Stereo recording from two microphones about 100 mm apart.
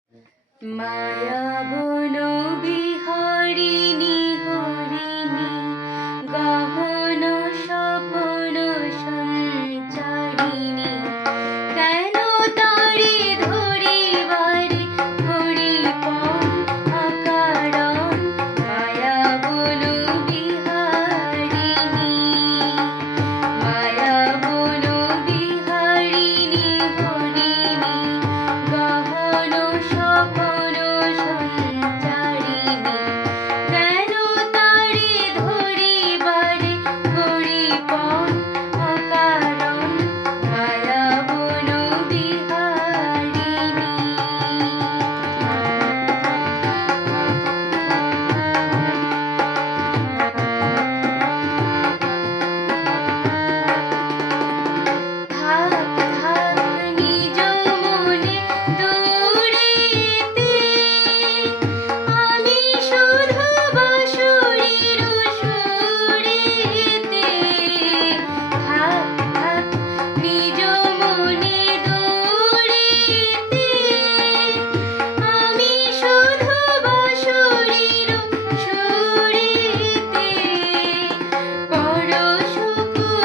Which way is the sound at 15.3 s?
30° right (ahead or behind).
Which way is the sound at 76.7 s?
20° left (ahead or behind).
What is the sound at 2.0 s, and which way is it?
Music, 30° right (ahead or behind).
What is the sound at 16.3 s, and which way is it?
Tabla, 35° right (ahead or behind).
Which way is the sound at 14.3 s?
20° left (ahead or behind).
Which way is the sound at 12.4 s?
20° left (ahead or behind).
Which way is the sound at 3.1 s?
25° left (ahead or behind).